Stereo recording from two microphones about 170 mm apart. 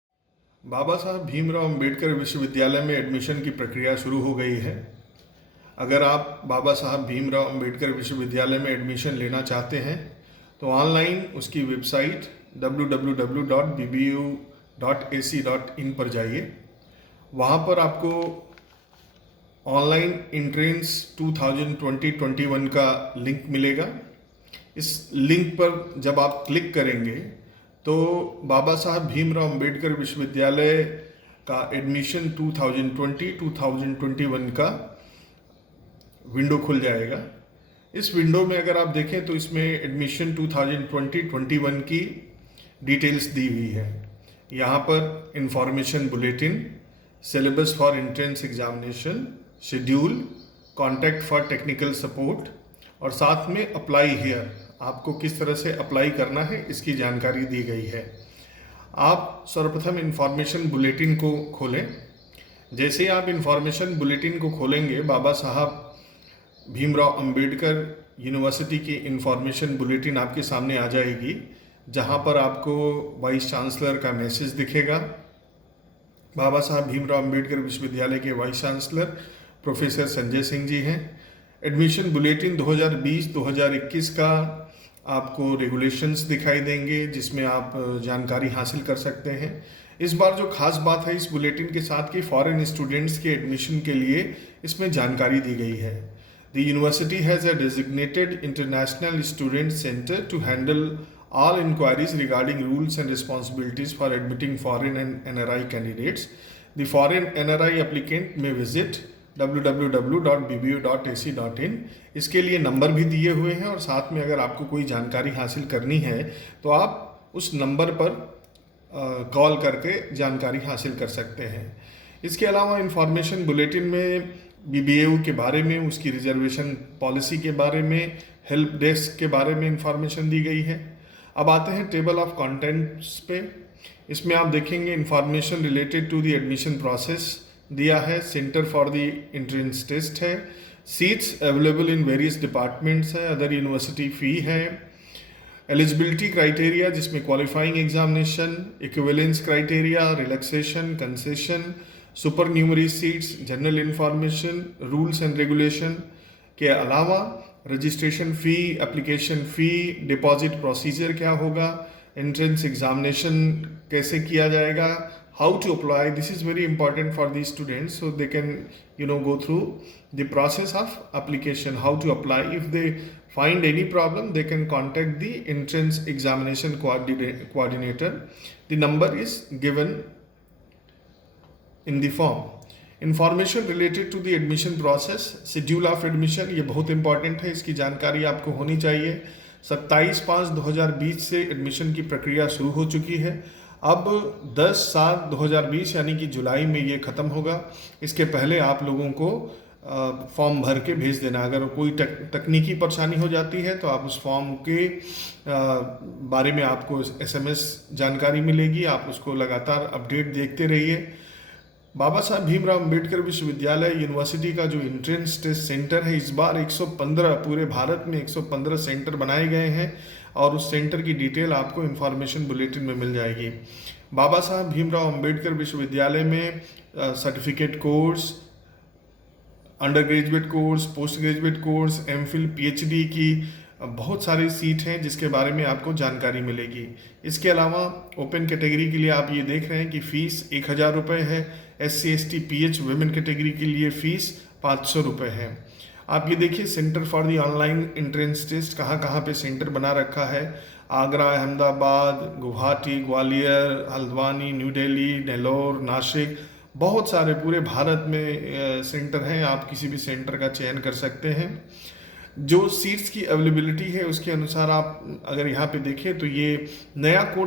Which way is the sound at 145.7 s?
55° right (ahead or behind).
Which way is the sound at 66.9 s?
50° right (ahead or behind).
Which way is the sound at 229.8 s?
45° right (ahead or behind).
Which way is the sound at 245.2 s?
45° right (ahead or behind).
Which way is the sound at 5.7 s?
55° right (ahead or behind).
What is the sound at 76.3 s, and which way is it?
A man's voice, 55° right (ahead or behind).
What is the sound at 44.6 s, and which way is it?
A man's voice, 55° right (ahead or behind).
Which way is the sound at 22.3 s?
55° right (ahead or behind).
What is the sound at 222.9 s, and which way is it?
A man's voice, 45° right (ahead or behind).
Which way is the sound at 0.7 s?
55° right (ahead or behind).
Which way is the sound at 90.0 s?
55° right (ahead or behind).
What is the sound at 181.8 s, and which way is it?
Speech, 50° right (ahead or behind).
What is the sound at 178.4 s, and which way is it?
A man's voice, 55° right (ahead or behind).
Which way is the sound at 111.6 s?
50° right (ahead or behind).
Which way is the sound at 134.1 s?
55° right (ahead or behind).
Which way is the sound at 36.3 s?
55° right (ahead or behind).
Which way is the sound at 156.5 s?
55° right (ahead or behind).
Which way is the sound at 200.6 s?
45° right (ahead or behind).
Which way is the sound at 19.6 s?
50° right (ahead or behind).